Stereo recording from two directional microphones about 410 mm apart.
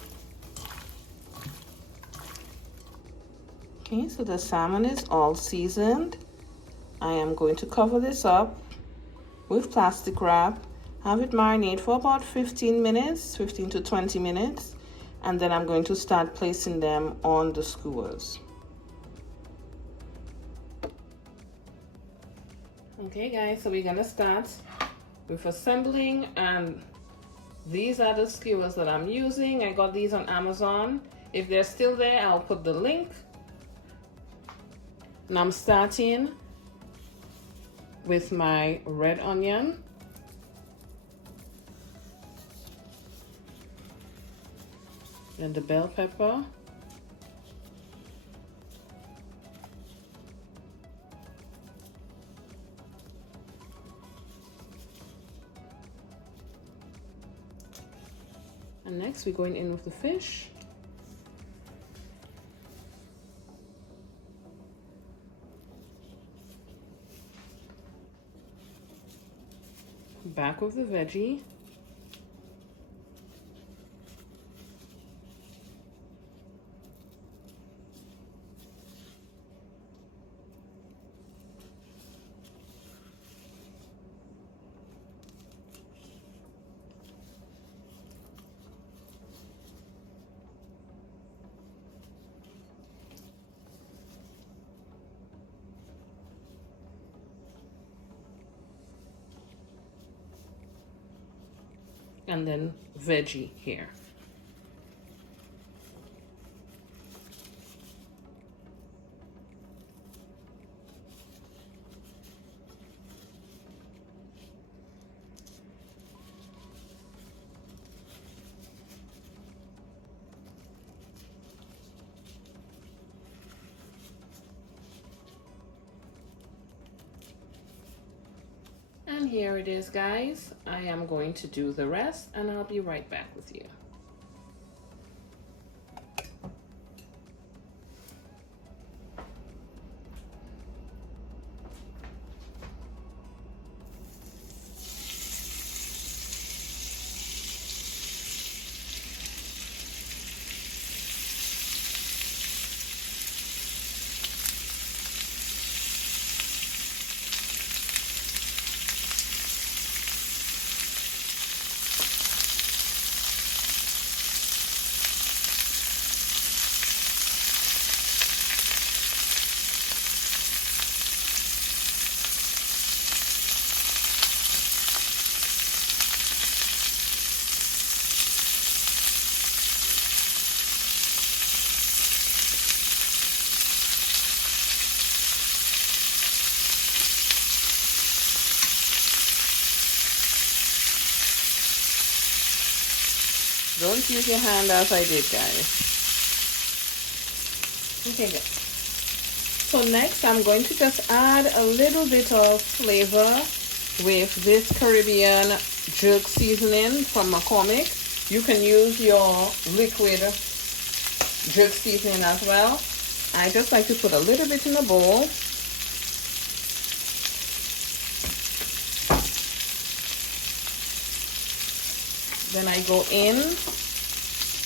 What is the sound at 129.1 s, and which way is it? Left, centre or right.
Speech, centre.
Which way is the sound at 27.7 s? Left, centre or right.
Centre.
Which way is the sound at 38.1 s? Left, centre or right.
Centre.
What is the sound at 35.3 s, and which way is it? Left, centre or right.
A woman's voice, centre.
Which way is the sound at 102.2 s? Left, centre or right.
Centre.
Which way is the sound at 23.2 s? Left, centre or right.
Centre.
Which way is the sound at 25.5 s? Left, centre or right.
Centre.